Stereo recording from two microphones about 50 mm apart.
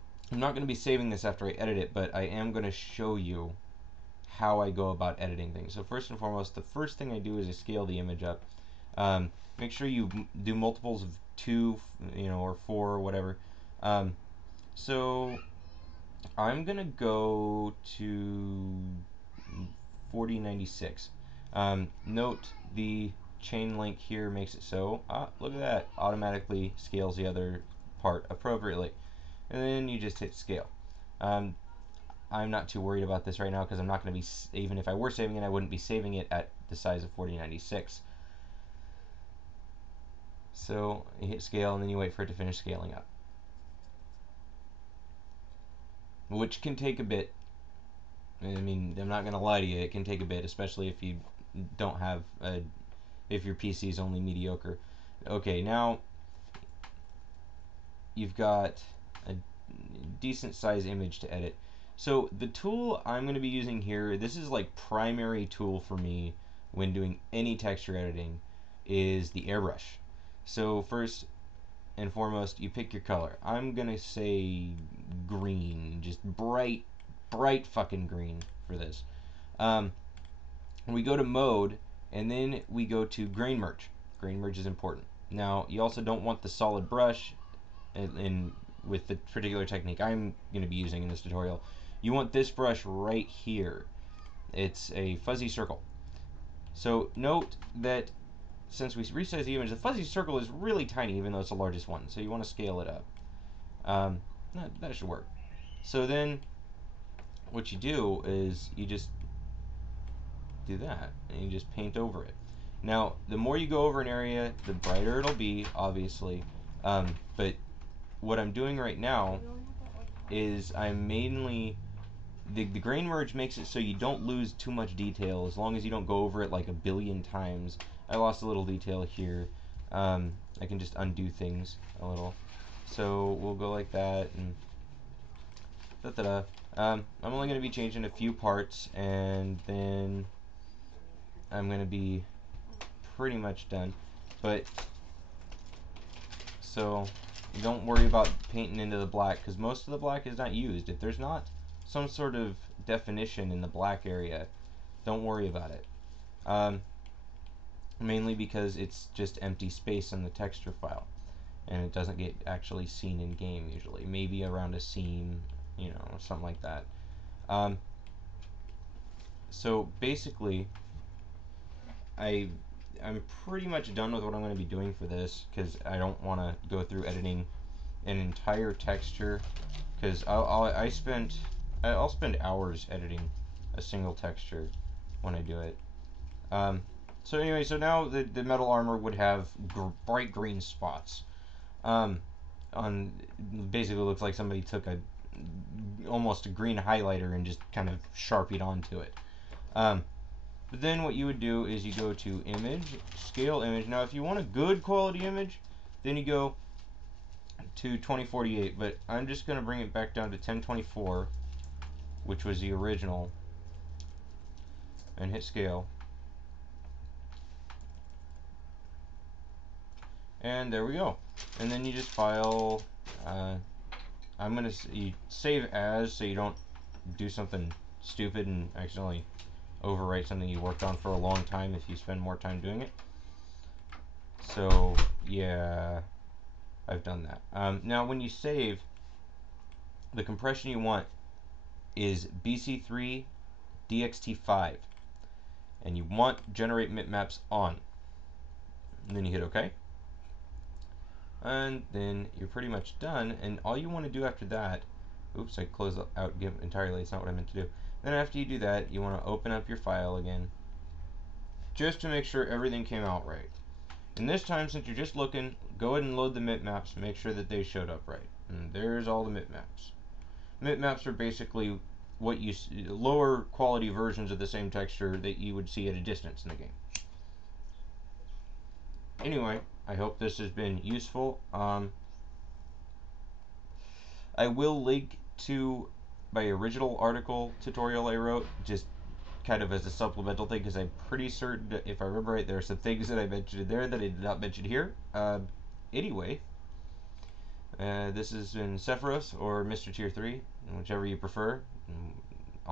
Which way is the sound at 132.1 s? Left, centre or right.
Left.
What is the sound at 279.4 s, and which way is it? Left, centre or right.
Speech, centre.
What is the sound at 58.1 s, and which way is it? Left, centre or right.
Speech, centre.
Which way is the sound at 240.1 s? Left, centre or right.
Centre.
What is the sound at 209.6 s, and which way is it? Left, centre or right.
Speech, centre.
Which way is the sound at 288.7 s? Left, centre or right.
Left.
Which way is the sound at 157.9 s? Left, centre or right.
Centre.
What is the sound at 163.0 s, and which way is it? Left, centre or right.
Speech, centre.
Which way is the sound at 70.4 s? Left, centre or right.
Centre.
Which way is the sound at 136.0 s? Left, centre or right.
Centre.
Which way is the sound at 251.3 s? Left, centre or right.
Centre.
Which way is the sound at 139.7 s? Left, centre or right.
Centre.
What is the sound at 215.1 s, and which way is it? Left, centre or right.
Speech, centre.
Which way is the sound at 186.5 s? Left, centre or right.
Centre.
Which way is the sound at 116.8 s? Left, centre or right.
Centre.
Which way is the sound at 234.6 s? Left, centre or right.
Left.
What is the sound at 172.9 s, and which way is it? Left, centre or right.
Speech, centre.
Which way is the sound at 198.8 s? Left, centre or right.
Centre.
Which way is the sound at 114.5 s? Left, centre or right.
Left.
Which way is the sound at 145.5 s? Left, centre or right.
Centre.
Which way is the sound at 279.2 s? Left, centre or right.
Left.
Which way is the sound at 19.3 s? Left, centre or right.
Left.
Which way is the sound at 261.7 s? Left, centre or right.
Centre.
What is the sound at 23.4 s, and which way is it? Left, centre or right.
Speech, centre.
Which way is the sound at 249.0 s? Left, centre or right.
Centre.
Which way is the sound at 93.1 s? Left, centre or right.
Centre.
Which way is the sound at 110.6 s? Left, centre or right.
Centre.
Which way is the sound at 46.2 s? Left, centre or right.
Centre.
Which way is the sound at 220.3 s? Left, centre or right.
Centre.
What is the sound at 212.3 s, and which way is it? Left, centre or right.
Speech, centre.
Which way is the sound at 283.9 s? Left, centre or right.
Centre.